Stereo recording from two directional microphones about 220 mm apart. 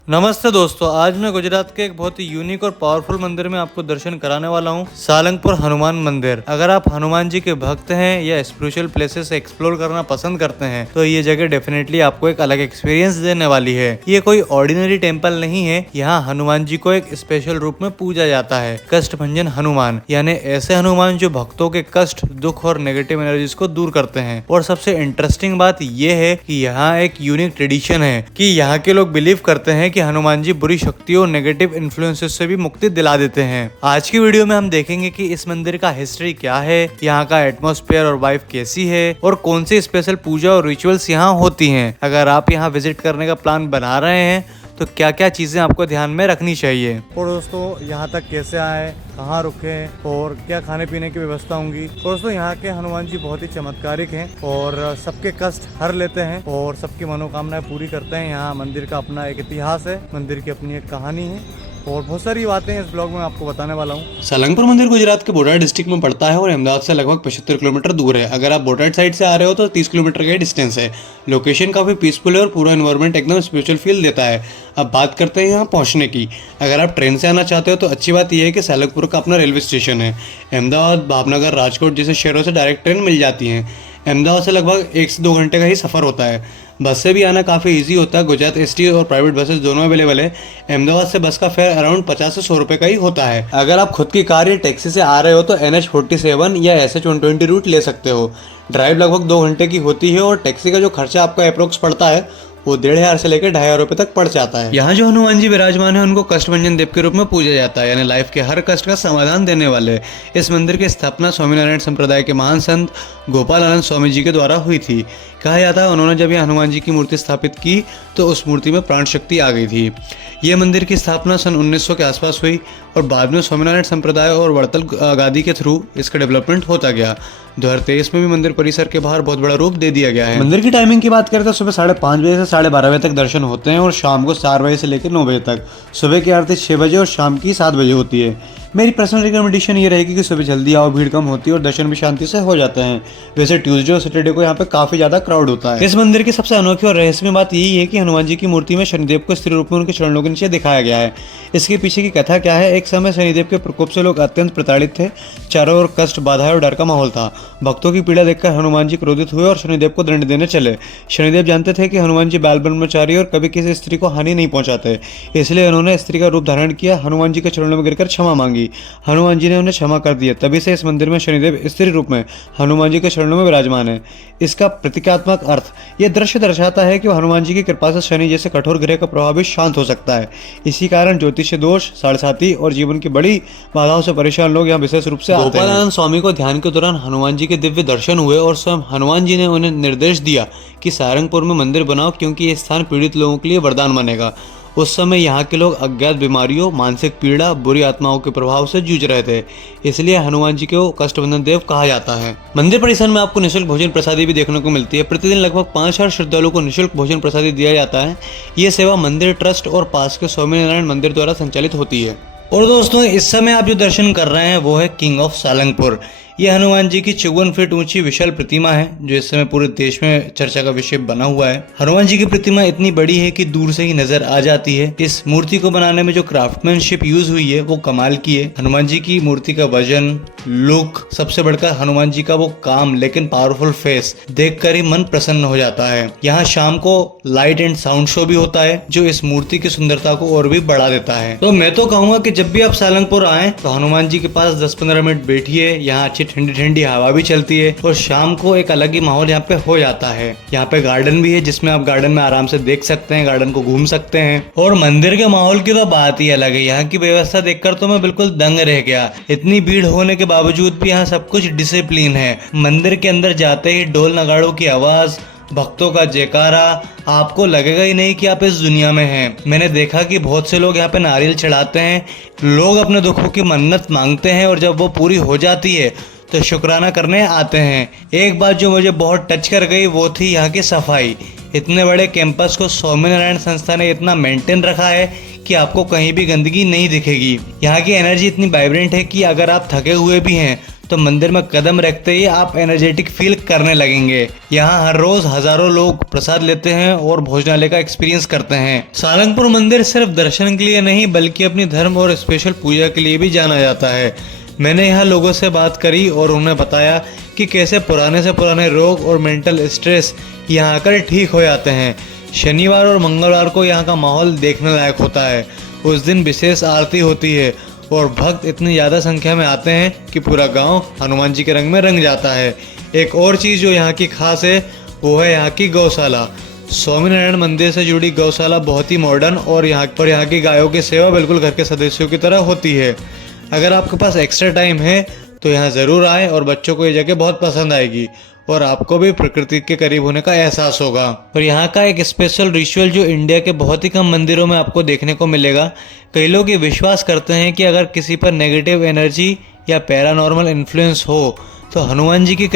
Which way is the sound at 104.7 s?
50° left (ahead or behind).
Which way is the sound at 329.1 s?
45° left (ahead or behind).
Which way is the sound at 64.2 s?
35° left (ahead or behind).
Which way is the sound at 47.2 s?
10° right (ahead or behind).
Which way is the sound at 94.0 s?
20° left (ahead or behind).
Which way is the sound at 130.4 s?
25° left (ahead or behind).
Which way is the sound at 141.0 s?
15° left (ahead or behind).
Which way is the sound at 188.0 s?
30° left (ahead or behind).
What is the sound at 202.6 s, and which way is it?
A man's voice, 25° left (ahead or behind).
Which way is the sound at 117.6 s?
50° left (ahead or behind).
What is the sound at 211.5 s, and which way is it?
Speech, 30° left (ahead or behind).